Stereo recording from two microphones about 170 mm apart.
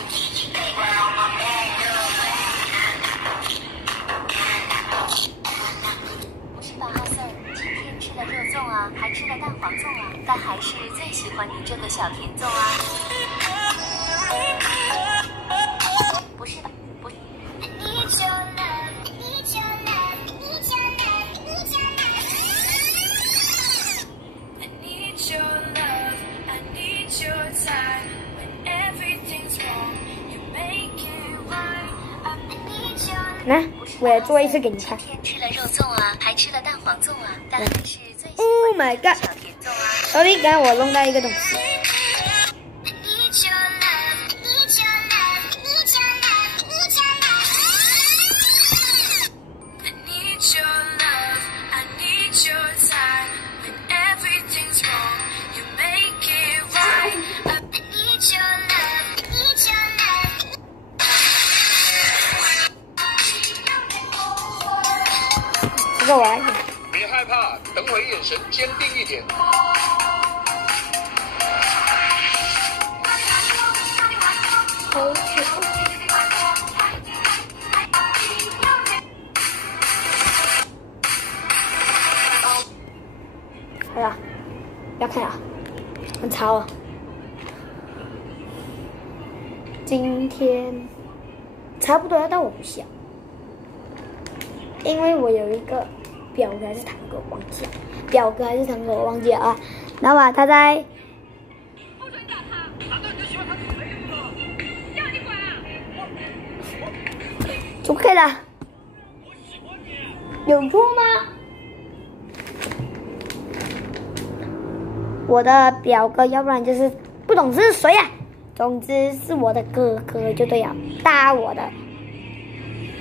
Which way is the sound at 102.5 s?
25° right (ahead or behind).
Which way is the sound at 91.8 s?
10° right (ahead or behind).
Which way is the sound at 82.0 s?
60° left (ahead or behind).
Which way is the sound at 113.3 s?
60° right (ahead or behind).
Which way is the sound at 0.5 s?
10° right (ahead or behind).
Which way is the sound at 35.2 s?
65° left (ahead or behind).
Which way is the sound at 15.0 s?
25° right (ahead or behind).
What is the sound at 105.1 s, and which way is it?
Music, 65° left (ahead or behind).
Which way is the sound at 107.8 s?
25° right (ahead or behind).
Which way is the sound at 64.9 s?
65° left (ahead or behind).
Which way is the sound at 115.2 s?
10° right (ahead or behind).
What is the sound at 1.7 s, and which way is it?
Music, 25° right (ahead or behind).